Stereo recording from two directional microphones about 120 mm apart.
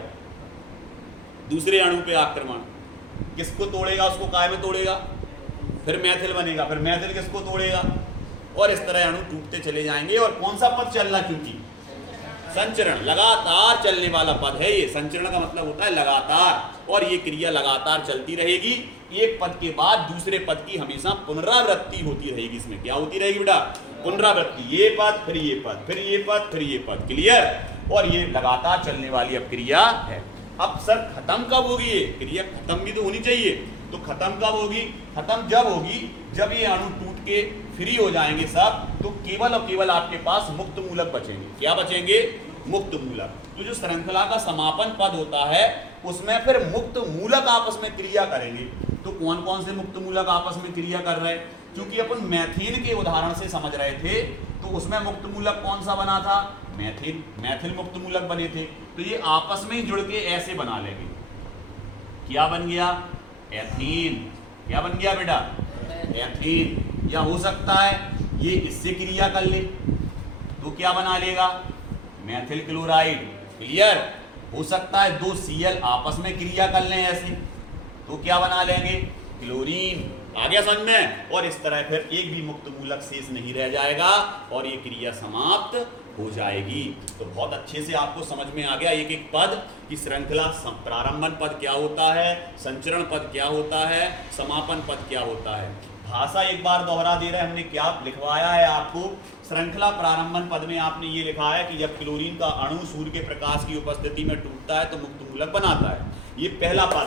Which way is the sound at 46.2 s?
35° right (ahead or behind).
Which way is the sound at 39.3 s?
15° right (ahead or behind).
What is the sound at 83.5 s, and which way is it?
A man's voice, 45° right (ahead or behind).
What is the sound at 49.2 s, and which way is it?
A man's voice, 30° right (ahead or behind).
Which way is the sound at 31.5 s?
60° right (ahead or behind).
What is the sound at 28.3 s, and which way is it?
A man's voice, 30° right (ahead or behind).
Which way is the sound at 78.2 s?
25° right (ahead or behind).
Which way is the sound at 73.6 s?
55° right (ahead or behind).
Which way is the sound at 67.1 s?
30° right (ahead or behind).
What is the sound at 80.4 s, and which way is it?
A man's voice, 90° right.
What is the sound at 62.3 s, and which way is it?
A man's voice, centre (ahead or behind).